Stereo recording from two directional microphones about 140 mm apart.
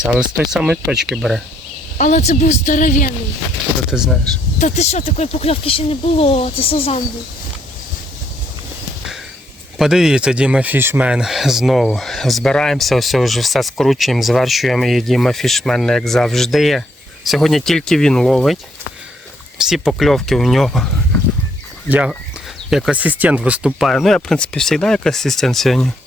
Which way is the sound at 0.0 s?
5° right (ahead or behind).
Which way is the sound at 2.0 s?
60° left (ahead or behind).